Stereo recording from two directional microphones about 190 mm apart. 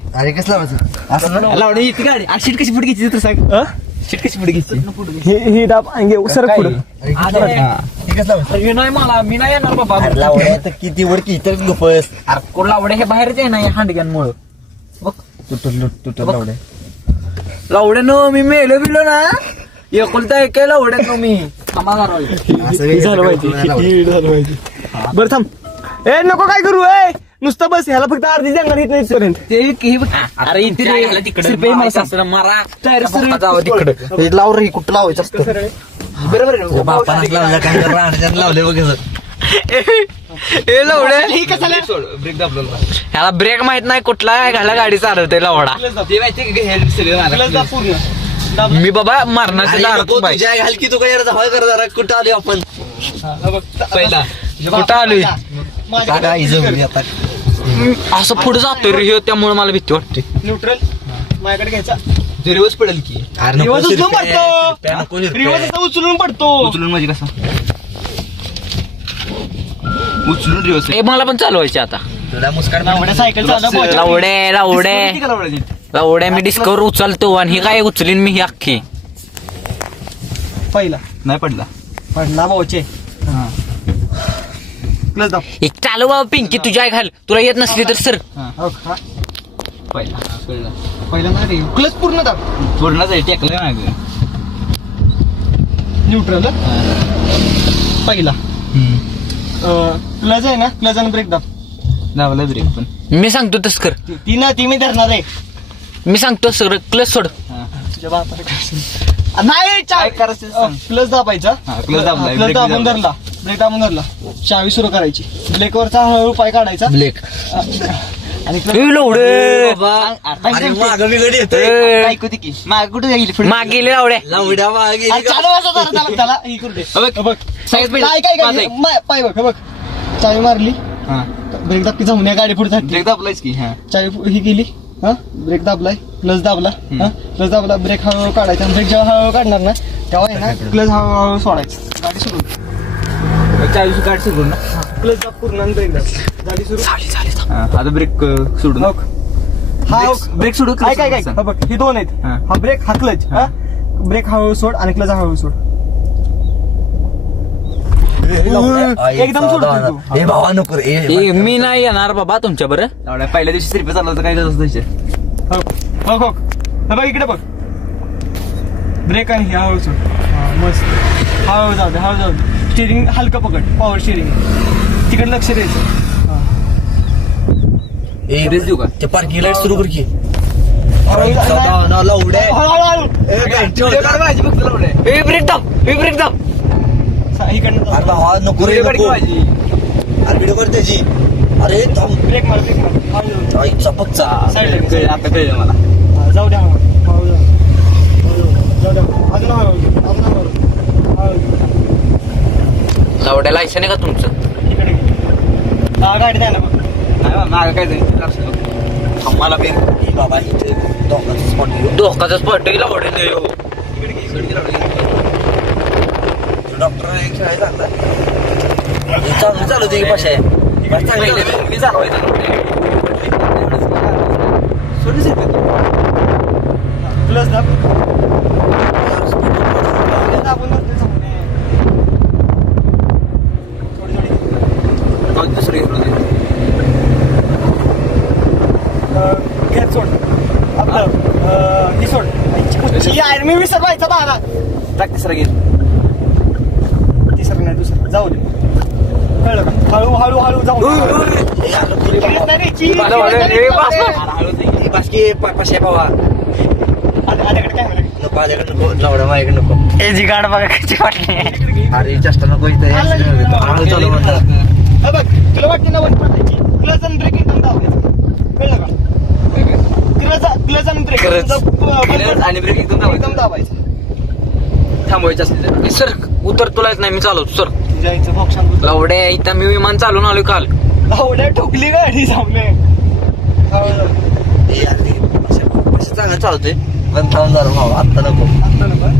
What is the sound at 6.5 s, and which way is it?
Speech, 5° right (ahead or behind).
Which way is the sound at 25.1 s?
20° right (ahead or behind).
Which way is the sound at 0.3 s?
60° left (ahead or behind).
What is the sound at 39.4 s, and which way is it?
Speech, 5° left (ahead or behind).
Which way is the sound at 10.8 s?
20° left (ahead or behind).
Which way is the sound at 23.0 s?
25° right (ahead or behind).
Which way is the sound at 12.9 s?
5° right (ahead or behind).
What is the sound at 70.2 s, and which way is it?
Speech, centre (ahead or behind).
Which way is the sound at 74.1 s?
Centre (ahead or behind).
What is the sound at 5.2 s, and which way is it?
Speech, 15° left (ahead or behind).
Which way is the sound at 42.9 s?
10° left (ahead or behind).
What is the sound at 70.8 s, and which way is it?
Speech, 15° left (ahead or behind).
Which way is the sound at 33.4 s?
10° right (ahead or behind).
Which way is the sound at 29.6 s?
55° left (ahead or behind).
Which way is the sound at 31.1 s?
50° right (ahead or behind).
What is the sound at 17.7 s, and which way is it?
Speech, 5° right (ahead or behind).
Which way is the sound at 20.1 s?
5° left (ahead or behind).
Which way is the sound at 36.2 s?
15° left (ahead or behind).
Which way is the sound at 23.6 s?
45° right (ahead or behind).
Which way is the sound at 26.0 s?
Centre (ahead or behind).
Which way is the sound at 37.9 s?
35° right (ahead or behind).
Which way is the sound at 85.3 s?
5° left (ahead or behind).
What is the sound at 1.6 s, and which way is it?
Speech, 45° left (ahead or behind).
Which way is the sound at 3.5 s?
5° right (ahead or behind).